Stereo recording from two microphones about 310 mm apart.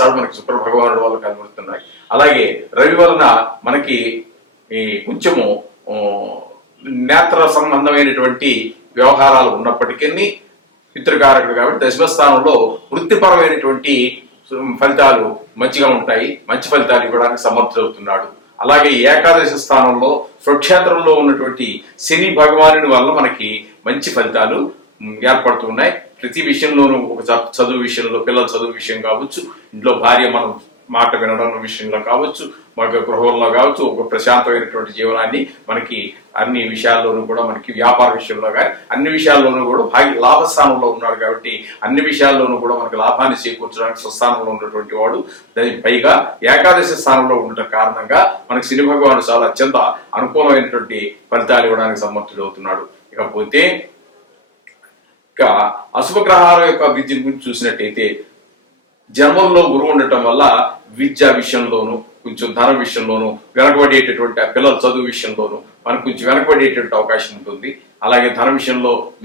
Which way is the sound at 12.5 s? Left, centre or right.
Right.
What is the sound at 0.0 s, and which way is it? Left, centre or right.
A man's voice, centre.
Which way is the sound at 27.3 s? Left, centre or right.
Centre.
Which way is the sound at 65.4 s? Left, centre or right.
Right.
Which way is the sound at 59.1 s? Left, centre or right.
Centre.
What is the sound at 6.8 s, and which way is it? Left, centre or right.
A man's voice, centre.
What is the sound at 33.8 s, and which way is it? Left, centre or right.
Speech, right.